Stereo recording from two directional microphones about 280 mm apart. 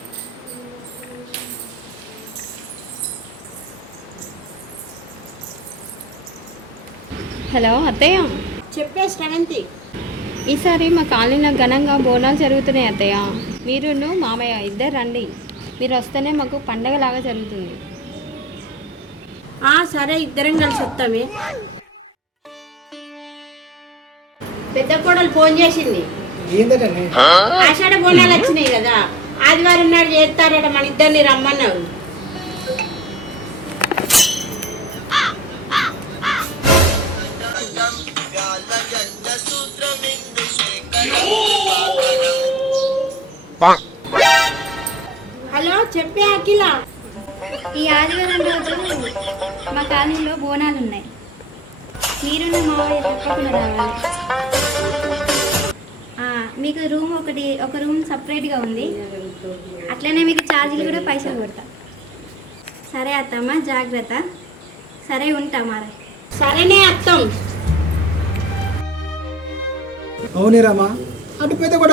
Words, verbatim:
Hello అత్తయ్య. చెప్పే శ్రవంతి. ఈసారి మా కాలనీలో ఘనంగా బోనాలు జరుగుతున్నాయి అత్తయ్య. మీరును మామయ్య ఇద్దరు రండి. మీరు వస్తేనే మాకు పండగలాగా జరుగుతుంది. సరే, ఇద్దరం కలిసి వస్తామే. పెద్ద కోడలు ఫోన్ చేసింది. ఆషాఢ బోనాలు వచ్చినాయి కదా, ఆదివారం నాడు చేస్తారట, మన ఇద్దరిని రమ్మన్నారు. హలో, చెప్పే అఖిల. ఈ ఆదివారం రోజు మా కాలనీలో బోనాలు ఉన్నాయి. మీరు మావయ్య తప్పకుండా రావాలి. మీకు రూమ్ ఒకటి ఒక రూమ్ సపరేట్గా ఉంది. అట్లనే మీకు ఛార్జీలు కూడా పైసలు కొడతా. సరే అత్తమ్మ, జాగ్రత్త. సరే, ఉంటా మరి. సరేనే అత్తం. అవునేరామా, అటు పెద్ద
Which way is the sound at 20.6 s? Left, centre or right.
Centre.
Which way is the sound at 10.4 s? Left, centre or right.
Right.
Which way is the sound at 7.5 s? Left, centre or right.
Right.